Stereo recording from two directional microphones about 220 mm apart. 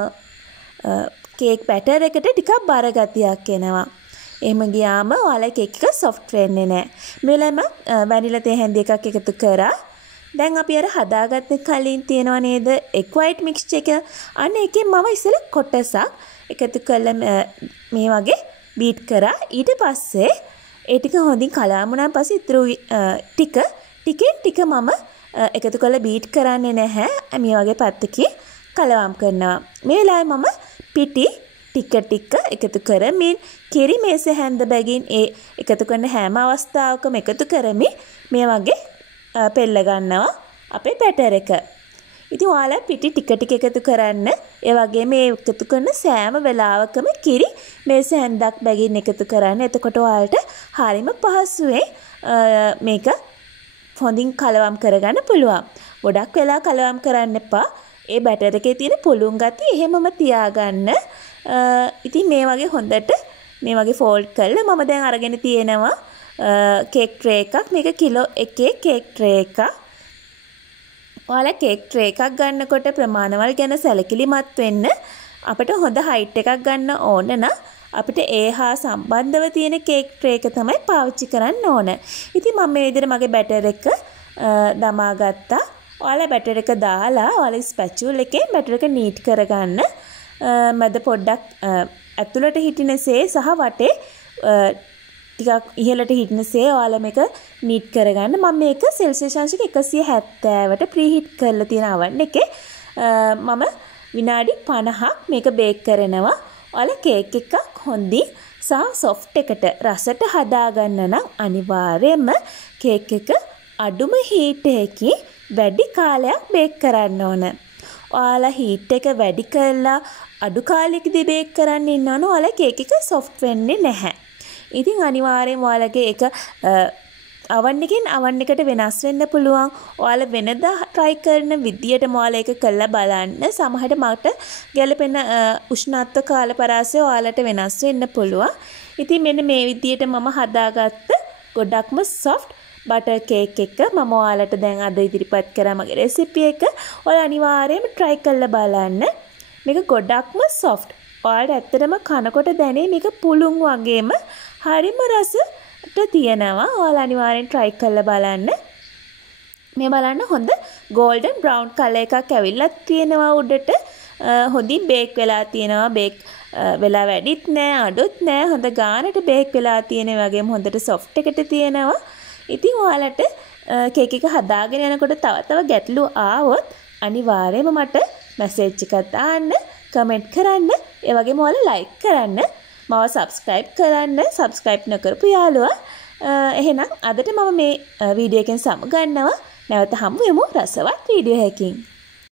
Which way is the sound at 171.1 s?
30° right (ahead or behind).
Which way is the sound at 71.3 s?
30° right (ahead or behind).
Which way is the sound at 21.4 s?
35° right (ahead or behind).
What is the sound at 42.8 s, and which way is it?
A woman's voice, 30° right (ahead or behind).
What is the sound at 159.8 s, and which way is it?
Speech, 30° right (ahead or behind).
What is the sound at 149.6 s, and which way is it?
Speech, 30° right (ahead or behind).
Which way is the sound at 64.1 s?
35° right (ahead or behind).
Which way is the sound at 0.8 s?
35° right (ahead or behind).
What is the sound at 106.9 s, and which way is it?
A woman's voice, 25° right (ahead or behind).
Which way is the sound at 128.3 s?
35° right (ahead or behind).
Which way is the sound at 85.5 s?
30° right (ahead or behind).